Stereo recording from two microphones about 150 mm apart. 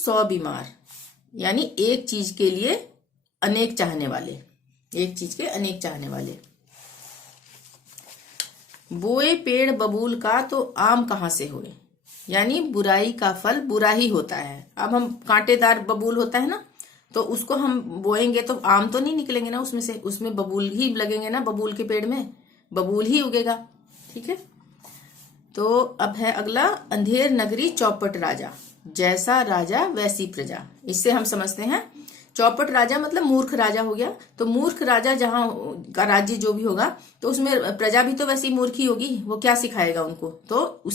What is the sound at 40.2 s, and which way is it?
Speech, 30° left (ahead or behind).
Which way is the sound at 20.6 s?
20° left (ahead or behind).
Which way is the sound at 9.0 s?
25° left (ahead or behind).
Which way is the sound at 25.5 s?
30° left (ahead or behind).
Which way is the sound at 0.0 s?
20° left (ahead or behind).